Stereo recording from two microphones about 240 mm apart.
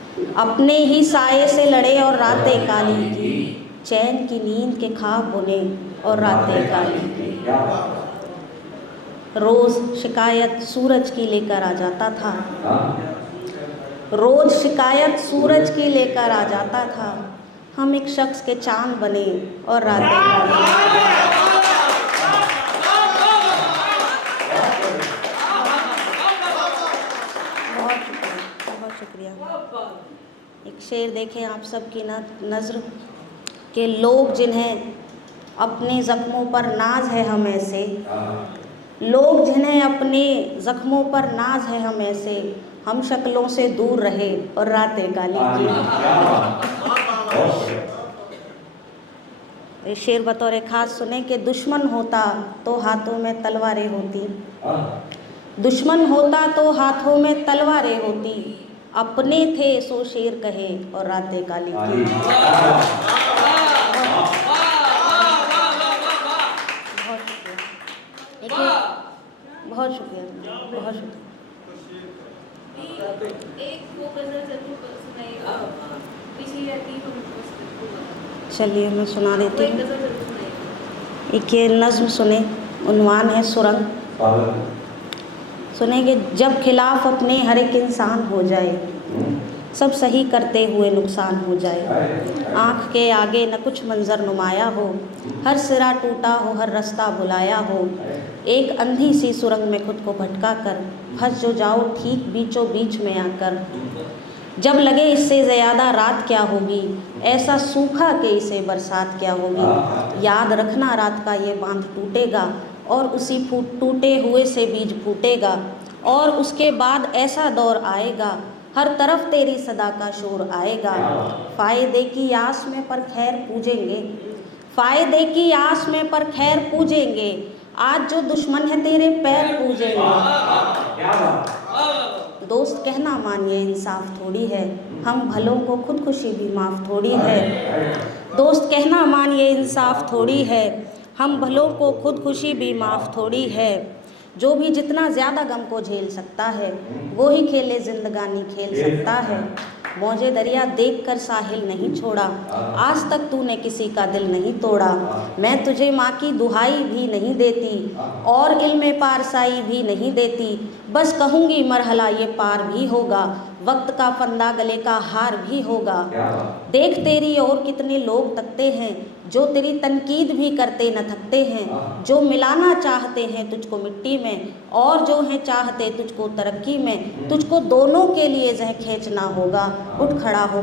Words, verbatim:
अपने ही साए से लड़े और रातें काली की, चैन की नींद के ख्वाब बुने और रातें काली की। रोज़ शिकायत सूरज की लेकर आ जाता था, रोज़ शिकायत सूरज की लेकर आ जाता था। हम एक शख्स के चांद बने और रातें काली। शुक्रिया। एक शेर देखें आप सब की नज़र के लोग जिन्हें अपने ज़ख्मों पर नाज है हम ऐसे, लोग जिन्हें अपने ज़ख्मों पर नाज है हम ऐसे, हम शक्लों से दूर रहे और रातें काली की। ये शेर बतौर ख़ास सुने कि दुश्मन होता तो हाथों में तलवारें होती, दुश्मन होता तो हाथों में तलवारें होती, अपने थे सो शेर कहे और रातें काली की। बहुत शुक्रिया, बहुत शुक्रिया। चलिए मैं सुना देती हूँ। एक ये नज़्म सुने, उन्वान है सुरंग। सुनेंगे जब खिलाफ अपने हर एक इंसान हो जाए, सब सही करते हुए नुकसान हो जाए, आँख के आगे न कुछ मंजर नुमाया हो, हर सिरा टूटा हो हर रास्ता बुलाया हो, एक अंधी सी सुरंग में खुद को भटका कर फंस जो जाओ ठीक बीचों बीच में आकर, जब लगे इससे ज़्यादा रात क्या होगी, ऐसा सूखा कि इसे बरसात क्या होगी, याद रखना रात का ये बांध टूटेगा और उसी फूट टूटे हुए से बीज फूटेगा, और उसके बाद ऐसा दौर आएगा हर तरफ तेरी सदा का शोर आएगा। फ़ायदे की आस में पर खैर पूजेंगे, फ़ायदे की आस में पर खैर पूजेंगे, आज जो दुश्मन है तेरे पैर पूजेंगे। दोस्त कहना मानिए इंसाफ थोड़ी है, हम भलों को खुदकुशी भी माफ़ थोड़ी है। दोस्त कहना मानिए इंसाफ थोड़ी है, हम भलों को खुदकुशी भी माफ़ थोड़ी है। जो भी जितना ज़्यादा गम को झेल सकता है, वो ही खेले ज़िंदगानी खेल सकता है। मौजे दरिया देखकर साहिल नहीं छोड़ा, आज तक तूने किसी का दिल नहीं तोड़ा। मैं तुझे माँ की दुहाई भी नहीं देती और इल्मे पारसाई भी नहीं देती, बस कहूँगी मरहला ये पार भी होगा, वक्त का फंदा गले का हार भी होगा। देख तेरी और कितने लोग तकते हैं, जो तेरी तनकीद भी करते न थकते हैं, जो मिलाना चाहते हैं तुझको मिट्टी में और जो हैं चाहते तुझको तरक्की में, तुझको दोनों के लिए जह खींचना होगा, उठ खड़ा हो।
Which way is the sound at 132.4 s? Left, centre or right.
Centre.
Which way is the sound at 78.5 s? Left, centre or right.
Centre.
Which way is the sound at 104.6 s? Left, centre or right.
Left.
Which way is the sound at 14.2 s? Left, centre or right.
Centre.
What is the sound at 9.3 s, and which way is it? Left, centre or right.
A woman's voice, centre.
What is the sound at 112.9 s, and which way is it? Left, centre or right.
A man's voice, centre.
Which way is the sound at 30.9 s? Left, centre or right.
Left.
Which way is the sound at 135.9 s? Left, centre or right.
Centre.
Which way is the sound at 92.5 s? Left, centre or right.
Centre.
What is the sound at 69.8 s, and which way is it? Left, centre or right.
A woman's voice, centre.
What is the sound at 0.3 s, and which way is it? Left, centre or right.
A woman's voice, centre.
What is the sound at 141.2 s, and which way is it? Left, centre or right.
A woman's voice, centre.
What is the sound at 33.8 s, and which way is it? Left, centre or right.
A man's voice, left.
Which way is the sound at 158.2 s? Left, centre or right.
Centre.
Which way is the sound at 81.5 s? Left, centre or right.
Left.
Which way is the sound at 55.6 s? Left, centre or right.
Centre.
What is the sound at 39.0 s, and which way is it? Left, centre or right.
A man's voice, centre.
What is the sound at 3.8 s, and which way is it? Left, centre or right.
A woman's voice, centre.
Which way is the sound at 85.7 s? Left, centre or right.
Left.